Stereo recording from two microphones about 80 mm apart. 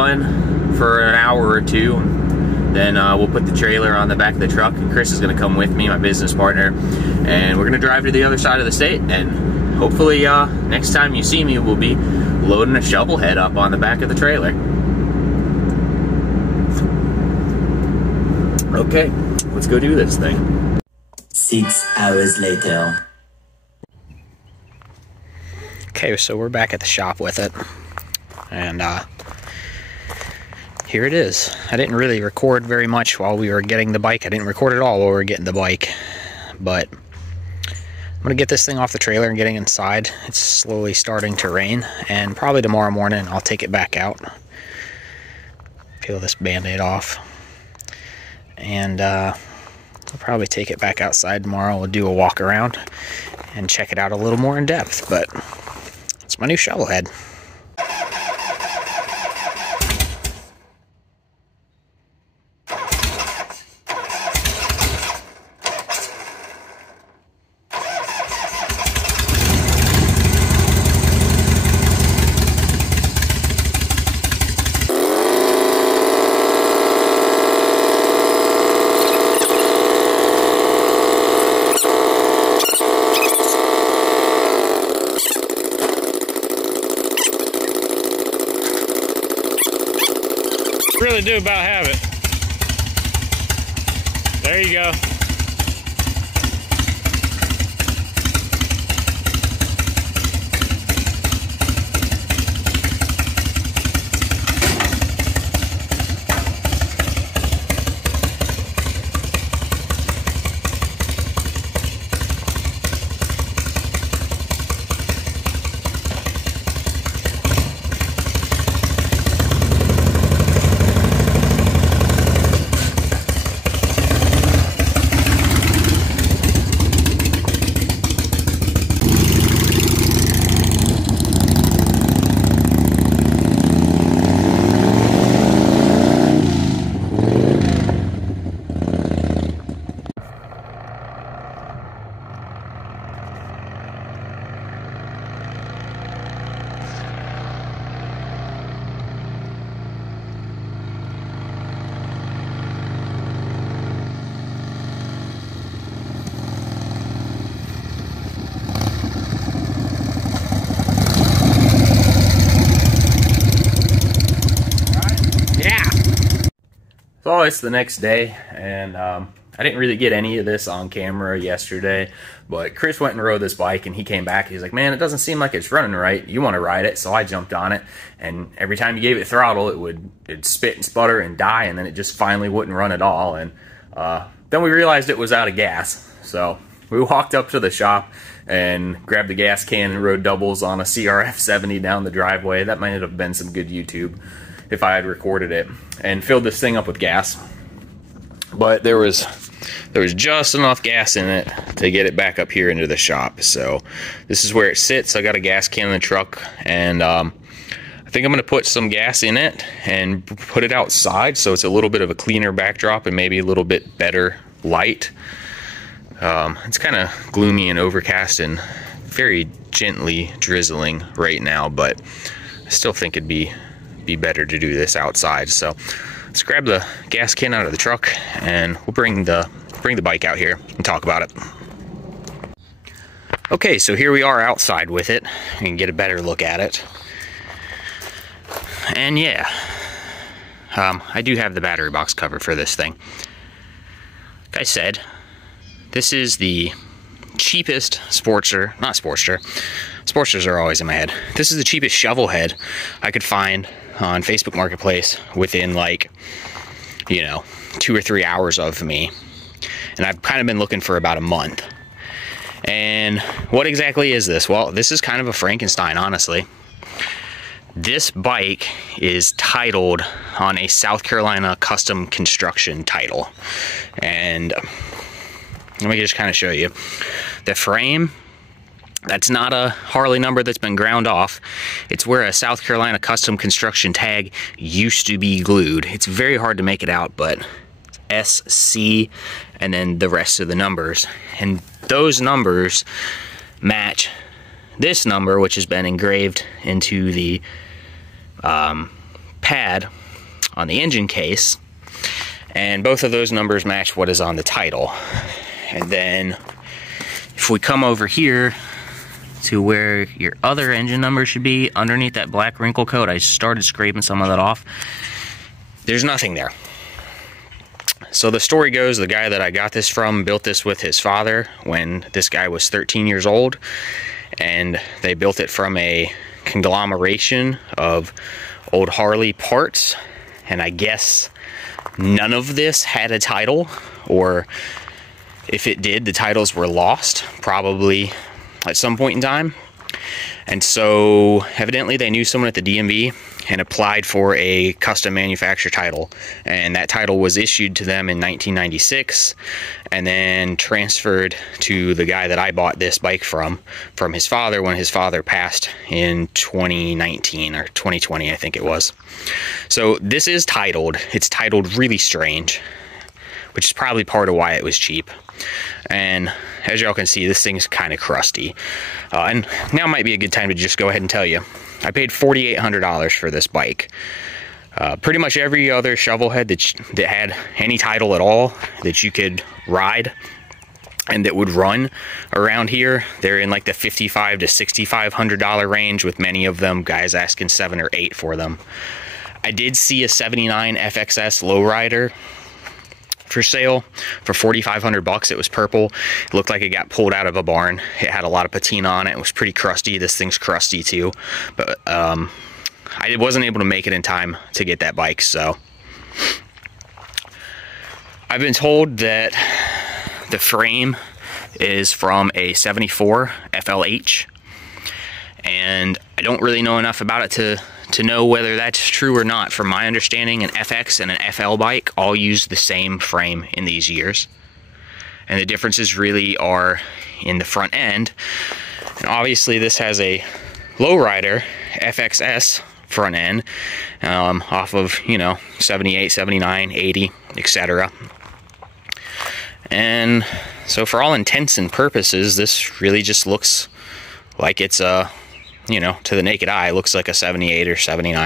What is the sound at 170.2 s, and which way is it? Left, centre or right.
Speech, centre.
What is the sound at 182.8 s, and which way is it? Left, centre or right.
Speech, right.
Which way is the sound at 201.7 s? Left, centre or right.
Centre.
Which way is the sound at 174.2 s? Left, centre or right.
Centre.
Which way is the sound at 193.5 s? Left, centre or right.
Right.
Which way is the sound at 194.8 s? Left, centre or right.
Centre.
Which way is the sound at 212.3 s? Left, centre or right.
Centre.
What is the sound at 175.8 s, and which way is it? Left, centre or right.
Speech, right.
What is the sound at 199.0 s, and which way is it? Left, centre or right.
Speech, centre.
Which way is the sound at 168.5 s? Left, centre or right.
Centre.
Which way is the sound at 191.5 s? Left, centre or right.
Right.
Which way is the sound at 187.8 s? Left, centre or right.
Centre.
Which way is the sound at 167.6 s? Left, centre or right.
Centre.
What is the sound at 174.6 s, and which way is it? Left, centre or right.
Speech, right.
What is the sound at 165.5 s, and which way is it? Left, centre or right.
Vehicle, right.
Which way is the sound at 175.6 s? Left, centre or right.
Centre.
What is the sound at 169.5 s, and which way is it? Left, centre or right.
Speech, centre.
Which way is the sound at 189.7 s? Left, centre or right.
Right.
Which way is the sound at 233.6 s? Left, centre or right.
Centre.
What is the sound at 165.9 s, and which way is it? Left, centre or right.
Vehicle, right.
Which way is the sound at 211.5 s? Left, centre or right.
Centre.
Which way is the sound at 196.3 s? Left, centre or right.
Centre.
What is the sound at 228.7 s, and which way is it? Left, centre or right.
Speech, centre.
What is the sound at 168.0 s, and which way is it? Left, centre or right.
Speech, right.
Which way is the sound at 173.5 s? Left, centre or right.
Right.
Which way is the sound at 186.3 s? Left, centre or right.
Right.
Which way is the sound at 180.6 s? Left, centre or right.
Right.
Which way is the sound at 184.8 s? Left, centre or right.
Centre.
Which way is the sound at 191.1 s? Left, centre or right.
Centre.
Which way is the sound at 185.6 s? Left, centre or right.
Centre.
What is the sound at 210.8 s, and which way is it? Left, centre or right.
Speech, right.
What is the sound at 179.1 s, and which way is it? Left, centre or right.
Speech, centre.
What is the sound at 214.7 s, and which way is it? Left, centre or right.
Speech, centre.